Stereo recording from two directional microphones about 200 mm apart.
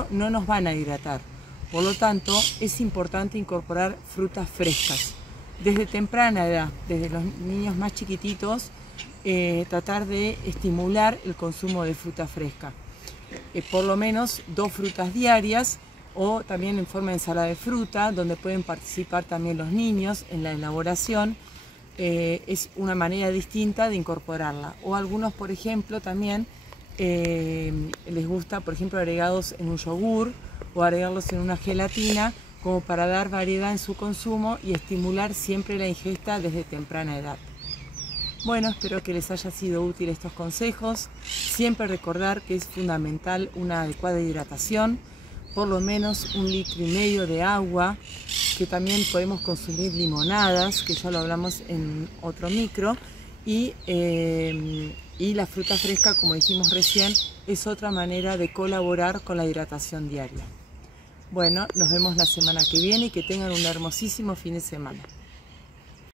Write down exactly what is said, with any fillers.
no nos van a hidratar. Por lo tanto, es importante incorporar frutas frescas. Desde temprana edad, desde los niños más chiquititos, eh, tratar de estimular el consumo de fruta fresca. Eh, por lo menos dos frutas diarias o también en forma de ensalada de fruta, donde pueden participar también los niños en la elaboración. Eh, es una manera distinta de incorporarla. O algunos, por ejemplo, también eh, les gusta, por ejemplo, agregados en un yogur o agregarlos en una gelatina, como para dar variedad en su consumo y estimular siempre la ingesta desde temprana edad. Bueno, espero que les haya sido útil estos consejos. Siempre recordar que es fundamental una adecuada hidratación, por lo menos un litro y medio de agua, que también podemos consumir limonadas, que ya lo hablamos en otro micro, y, eh, y la fruta fresca, como dijimos recién, es otra manera de colaborar con la hidratación diaria. Bueno, nos vemos la semana que viene y que tengan un hermosísimo fin de semana.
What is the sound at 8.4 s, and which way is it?
Speech, 25° left (ahead or behind).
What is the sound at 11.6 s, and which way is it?
Speech, 10° left (ahead or behind).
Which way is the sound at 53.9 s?
15° left (ahead or behind).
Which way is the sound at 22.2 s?
20° left (ahead or behind).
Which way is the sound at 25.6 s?
5° left (ahead or behind).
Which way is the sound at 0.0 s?
20° left (ahead or behind).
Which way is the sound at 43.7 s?
15° left (ahead or behind).